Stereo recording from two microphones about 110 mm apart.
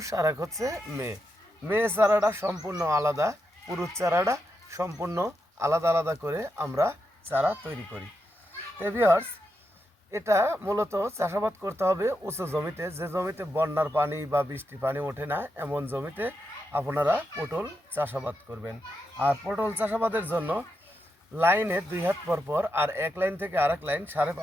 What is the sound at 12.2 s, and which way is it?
A man's voice, 20° right (ahead or behind).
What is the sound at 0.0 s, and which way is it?
Speech, 30° right (ahead or behind).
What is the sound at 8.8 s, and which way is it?
Speech, 20° right (ahead or behind).